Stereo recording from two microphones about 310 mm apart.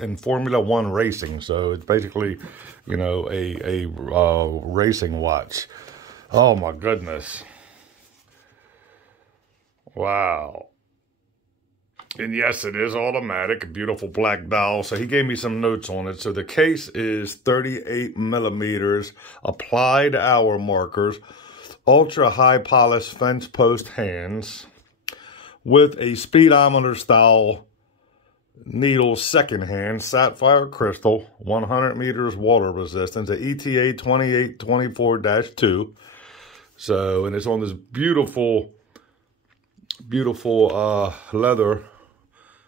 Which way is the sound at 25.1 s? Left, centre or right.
Centre.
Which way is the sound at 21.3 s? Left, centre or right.
Centre.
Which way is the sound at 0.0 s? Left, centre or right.
Centre.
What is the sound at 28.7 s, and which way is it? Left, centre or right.
Speech, centre.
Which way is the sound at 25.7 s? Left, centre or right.
Centre.